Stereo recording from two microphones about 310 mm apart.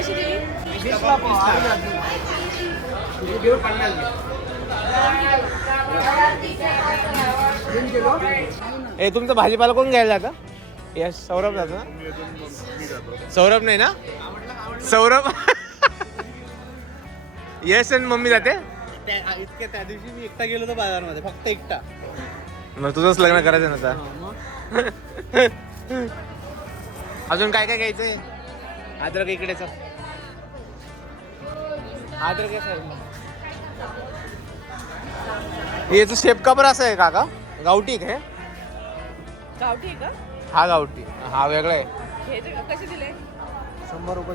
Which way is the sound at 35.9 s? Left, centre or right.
Centre.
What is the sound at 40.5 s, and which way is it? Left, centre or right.
Speech, centre.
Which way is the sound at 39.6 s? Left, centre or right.
Right.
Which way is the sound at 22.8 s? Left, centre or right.
Centre.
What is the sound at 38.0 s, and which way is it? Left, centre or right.
Speech, centre.